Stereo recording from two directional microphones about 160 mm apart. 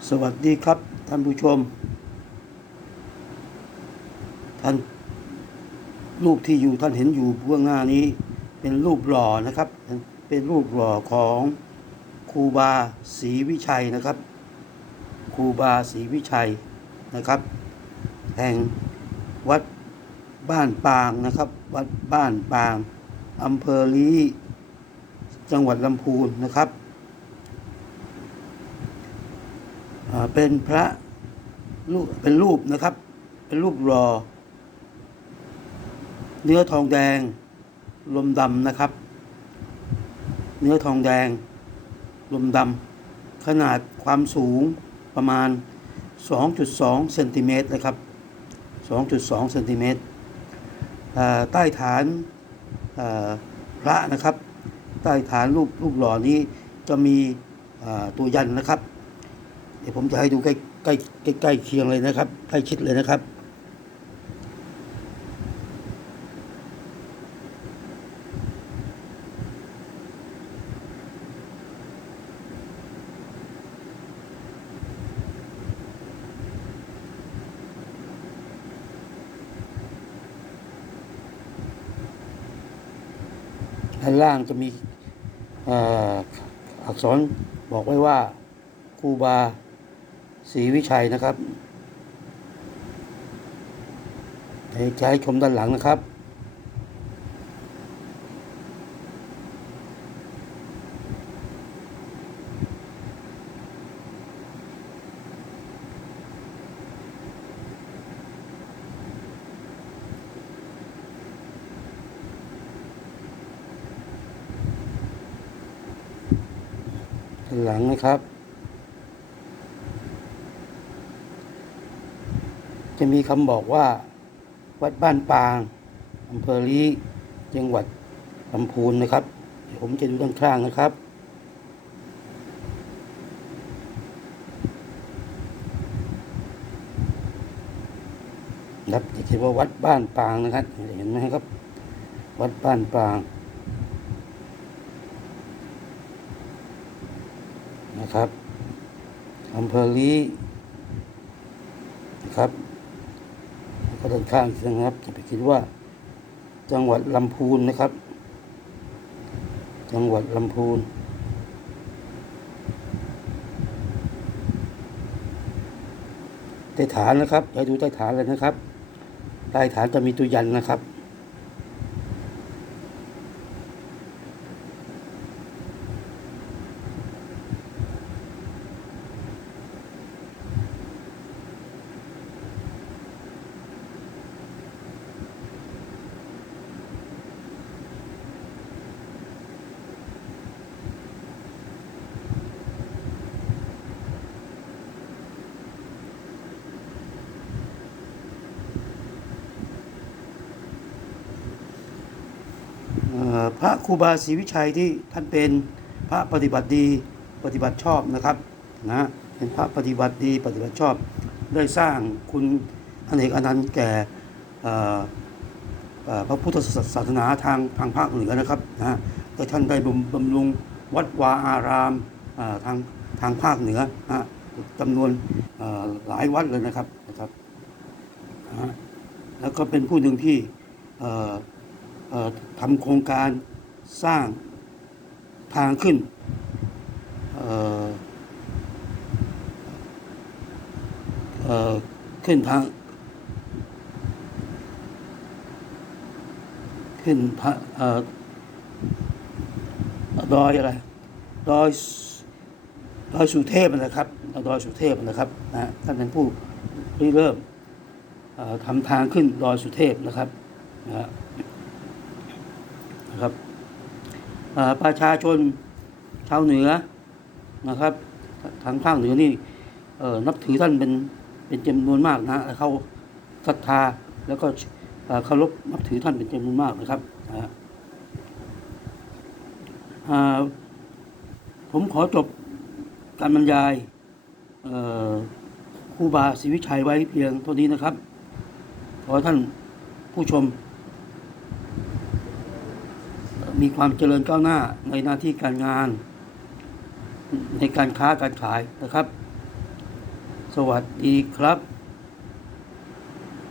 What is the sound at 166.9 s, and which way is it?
Speech, 5° left (ahead or behind).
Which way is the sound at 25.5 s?
15° left (ahead or behind).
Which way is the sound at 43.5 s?
10° left (ahead or behind).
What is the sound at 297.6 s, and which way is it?
Speech, 10° left (ahead or behind).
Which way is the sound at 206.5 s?
15° left (ahead or behind).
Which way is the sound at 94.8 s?
10° left (ahead or behind).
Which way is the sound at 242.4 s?
15° left (ahead or behind).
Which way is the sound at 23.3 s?
15° left (ahead or behind).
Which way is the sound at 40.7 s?
15° left (ahead or behind).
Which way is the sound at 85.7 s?
15° left (ahead or behind).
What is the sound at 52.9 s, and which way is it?
A man's voice, 15° left (ahead or behind).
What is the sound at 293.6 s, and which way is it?
Speech, 5° left (ahead or behind).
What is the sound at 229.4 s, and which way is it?
A man's voice, 15° left (ahead or behind).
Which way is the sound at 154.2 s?
15° left (ahead or behind).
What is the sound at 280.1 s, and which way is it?
Speech, 10° left (ahead or behind).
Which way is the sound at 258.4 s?
5° left (ahead or behind).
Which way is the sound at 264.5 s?
5° left (ahead or behind).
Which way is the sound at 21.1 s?
15° left (ahead or behind).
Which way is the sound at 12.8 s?
15° left (ahead or behind).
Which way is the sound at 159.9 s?
10° left (ahead or behind).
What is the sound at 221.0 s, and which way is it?
A man's voice, 10° left (ahead or behind).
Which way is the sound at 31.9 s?
15° left (ahead or behind).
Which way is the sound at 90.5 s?
10° left (ahead or behind).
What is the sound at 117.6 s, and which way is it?
Speech, 10° left (ahead or behind).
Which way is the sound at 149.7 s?
15° left (ahead or behind).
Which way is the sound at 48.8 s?
15° left (ahead or behind).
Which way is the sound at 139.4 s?
10° left (ahead or behind).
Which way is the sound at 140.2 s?
10° left (ahead or behind).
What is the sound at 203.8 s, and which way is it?
A man's voice, 10° left (ahead or behind).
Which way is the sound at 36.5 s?
15° left (ahead or behind).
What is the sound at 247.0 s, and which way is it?
A man's voice, 5° left (ahead or behind).